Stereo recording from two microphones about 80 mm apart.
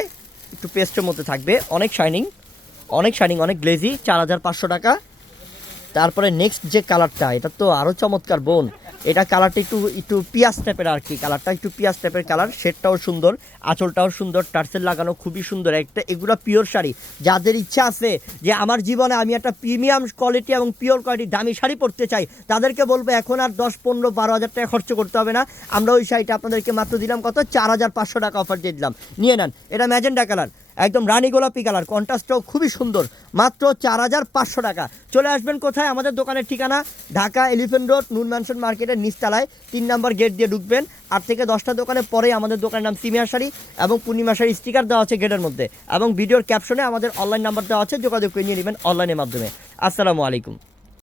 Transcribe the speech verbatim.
একটু পেস্টের মধ্যে থাকবে, অনেক শাইনিং অনেক শাইনিং অনেক গ্লেজি, চার হাজার পাঁচশো টাকা। তারপরে নেক্সট যে কালারটা, এটা তো আরও চমৎকার বোন, এটা কালারটা একটু একটু পিয়াজ টাইপের আর কি, কালারটা একটু পিয়াজ টাইপের কালার, শেডটাও সুন্দর, আঁচলটাও সুন্দর, টার্সেল লাগানো খুবই সুন্দর একটা। এগুলো পিওর শাড়ি, যাদের ইচ্ছা আছে যে আমার জীবনে আমি একটা প্রিমিয়াম কোয়ালিটি এবং পিওর কোয়ালিটি দামি শাড়ি পরতে চাই, তাদেরকে বলবো এখন আর দশ পনেরো বারো হাজার টাকা খরচ করতে হবে না। আমরা ওই শাড়িটা আপনাদেরকে মাত্র দিলাম কত, চার হাজার পাঁচশো টাকা অফার দিয়ে দিলাম, নিয়ে নেন। এটা ম্যাজেন্ডা কালার, একদম রানী গোলাপি কালার, কন্ট্রাস্টটাও খুবই সুন্দর, মাত্র চার হাজার পাঁচশো টাকা। চলে আসবেন কোথায়, আমাদের দোকানের ঠিকানা ঢাকা এলিফেন্ট রোড নূর ম্যানশন মার্কেটের নিচতলায় তিন নম্বর গেট দিয়ে ঢুকবেন, আট থেকে দশটা দোকানে পরে আমাদের দোকানের নাম সিমিয়া শাড়ি এবং পূর্ণিমা শাড়ি স্টিকার দেওয়া আছে গেটের মধ্যে, এবং ভিডিওর ক্যাপশনে আমাদের অনলাইন নাম্বার দেওয়া আছে, যোগাযোগ করে নিয়ে নেবেন অনলাইনের মাধ্যমে। আসসালামু আলাইকুম।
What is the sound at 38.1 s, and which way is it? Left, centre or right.
Speech, left.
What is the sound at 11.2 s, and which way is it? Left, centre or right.
Speech, left.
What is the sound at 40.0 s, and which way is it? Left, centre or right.
Speech, left.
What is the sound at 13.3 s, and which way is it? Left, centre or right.
Speech, centre.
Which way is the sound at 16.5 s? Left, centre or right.
Left.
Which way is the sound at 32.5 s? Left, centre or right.
Left.